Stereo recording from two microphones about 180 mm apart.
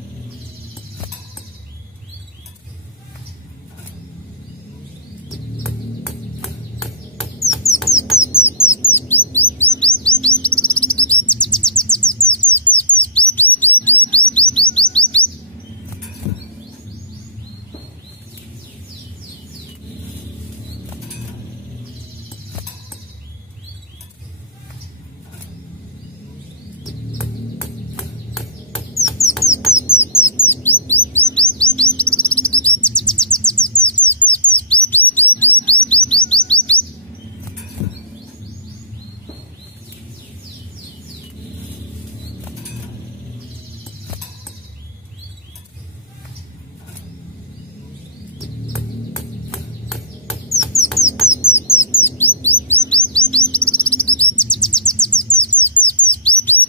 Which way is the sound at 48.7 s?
Centre (ahead or behind).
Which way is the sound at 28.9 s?
15° left (ahead or behind).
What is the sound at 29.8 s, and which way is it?
Bird, 15° left (ahead or behind).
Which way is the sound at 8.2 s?
15° left (ahead or behind).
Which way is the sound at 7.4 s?
15° left (ahead or behind).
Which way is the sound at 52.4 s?
10° left (ahead or behind).